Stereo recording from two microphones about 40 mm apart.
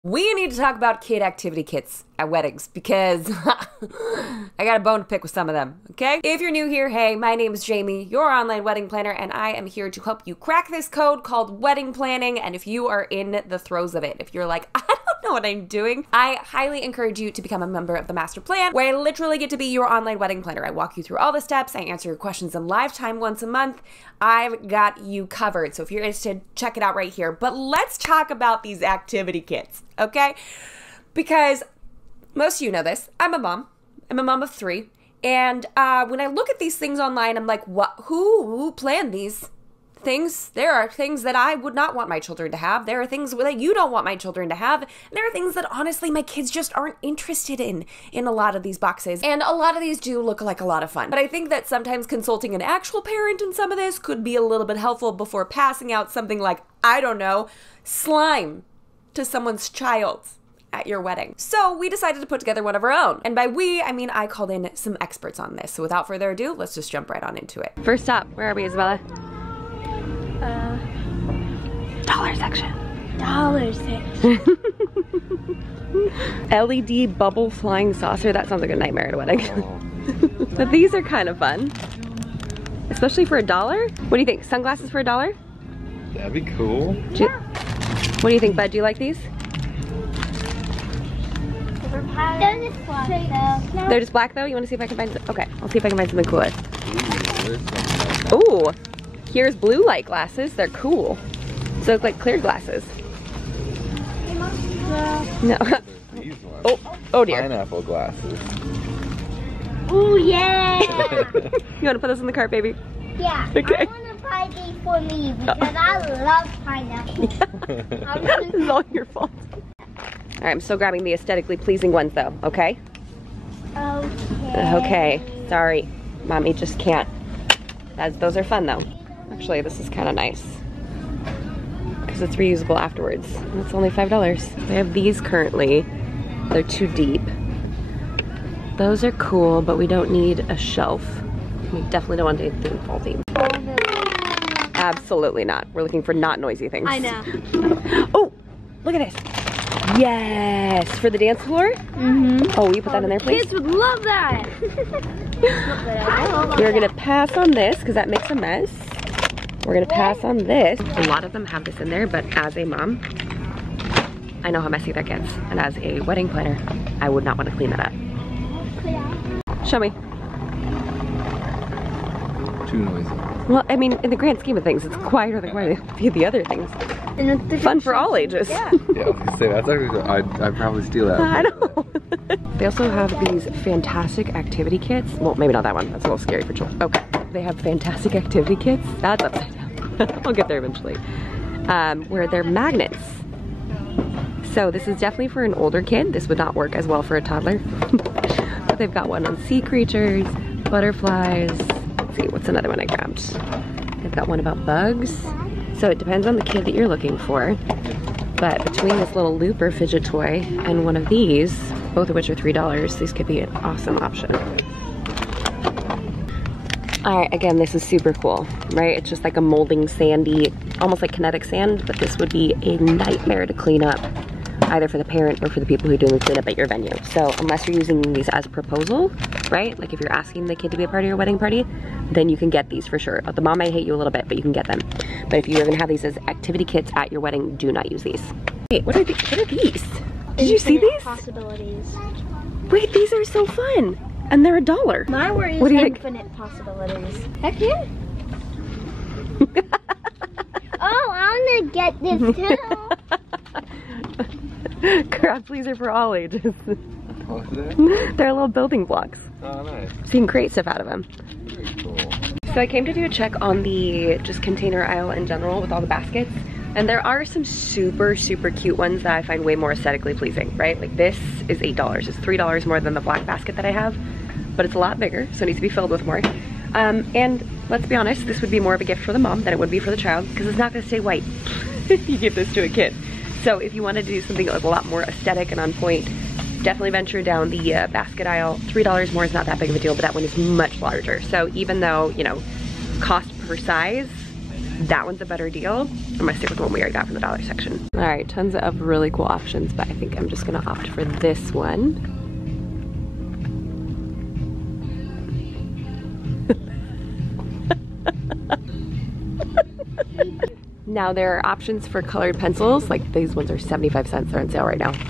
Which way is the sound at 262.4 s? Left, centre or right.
Left.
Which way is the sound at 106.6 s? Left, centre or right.
Left.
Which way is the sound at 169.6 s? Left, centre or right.
Left.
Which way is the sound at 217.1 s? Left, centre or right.
Left.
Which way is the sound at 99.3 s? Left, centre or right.
Left.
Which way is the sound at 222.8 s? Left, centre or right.
Centre.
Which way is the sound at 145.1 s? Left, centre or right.
Left.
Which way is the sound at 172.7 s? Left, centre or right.
Left.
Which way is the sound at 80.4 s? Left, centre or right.
Left.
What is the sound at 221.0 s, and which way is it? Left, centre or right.
Speech, left.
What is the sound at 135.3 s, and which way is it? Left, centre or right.
Speech, left.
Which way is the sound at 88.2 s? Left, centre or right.
Left.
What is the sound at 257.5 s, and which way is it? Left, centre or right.
Speech, left.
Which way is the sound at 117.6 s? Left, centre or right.
Left.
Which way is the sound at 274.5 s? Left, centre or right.
Left.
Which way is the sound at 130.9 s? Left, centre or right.
Centre.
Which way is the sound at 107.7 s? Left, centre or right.
Left.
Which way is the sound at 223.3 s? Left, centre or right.
Left.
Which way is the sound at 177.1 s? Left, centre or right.
Left.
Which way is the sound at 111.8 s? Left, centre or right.
Left.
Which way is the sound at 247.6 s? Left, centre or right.
Centre.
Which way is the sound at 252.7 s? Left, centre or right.
Left.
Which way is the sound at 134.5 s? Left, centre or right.
Left.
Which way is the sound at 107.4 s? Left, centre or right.
Left.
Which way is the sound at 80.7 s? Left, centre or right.
Left.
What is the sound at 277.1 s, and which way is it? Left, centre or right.
Speech, left.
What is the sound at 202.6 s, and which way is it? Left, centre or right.
Speech, left.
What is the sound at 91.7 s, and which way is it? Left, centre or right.
Vehicle, centre.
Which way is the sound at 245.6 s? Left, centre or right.
Left.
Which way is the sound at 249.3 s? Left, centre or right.
Left.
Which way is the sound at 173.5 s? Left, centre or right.
Left.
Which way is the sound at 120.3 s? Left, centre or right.
Left.